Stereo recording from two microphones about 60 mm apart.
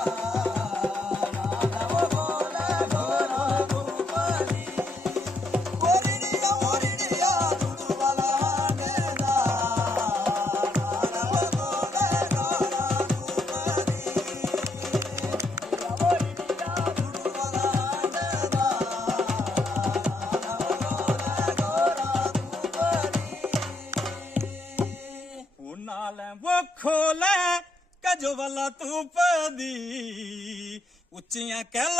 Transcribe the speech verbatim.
वो खोले कजो वाला तूप दी उच्चियां कहला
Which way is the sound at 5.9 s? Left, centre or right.
Right.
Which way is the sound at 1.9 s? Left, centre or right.
Centre.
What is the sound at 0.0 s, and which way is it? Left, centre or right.
Music, centre.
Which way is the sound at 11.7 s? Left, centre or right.
Right.